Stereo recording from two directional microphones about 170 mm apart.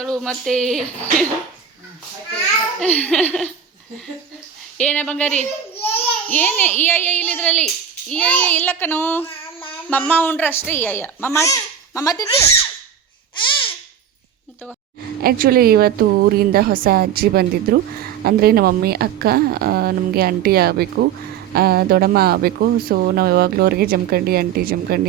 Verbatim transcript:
ಮತ್ತೆ ಏನೇ ಬಂಗಾರಿ ಏನೇ ಈ ಅಯ್ಯ ಇಲ್ಲಿದ್ರಲ್ಲಿ ಈ ಅಯ್ಯ ಇಲ್ಲಕ್ಕನು ಮಮ್ಮ ಉಂಡ್ರೆ ಅಷ್ಟೇ ಈ ಅಯ್ಯ ಮಮ್ಮ ಮಮ್ಮ ತಿಂದು ಆ್ಯಕ್ಚುಲಿ ಇವತ್ತು ಊರಿಂದ ಹೊಸ ಅಜ್ಜಿ ಬಂದಿದ್ದರು. ಅಂದರೆ ನಮ್ಮ ಮಮ್ಮಿ ಅಕ್ಕ ನಮಗೆ ಆಂಟಿ ಆಗಬೇಕು, ದೊಡ್ಡಮ್ಮ ಆಗಬೇಕು. ಸೊ ನಾವು ಯಾವಾಗಲೂ ಅವ್ರಿಗೆ ಜಮಖಂಡಿ ಆಂಟಿ ಜಮಖಂಡಿ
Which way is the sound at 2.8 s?
10° left (ahead or behind).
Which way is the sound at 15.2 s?
60° right (ahead or behind).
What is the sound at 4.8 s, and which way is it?
Speech, 5° left (ahead or behind).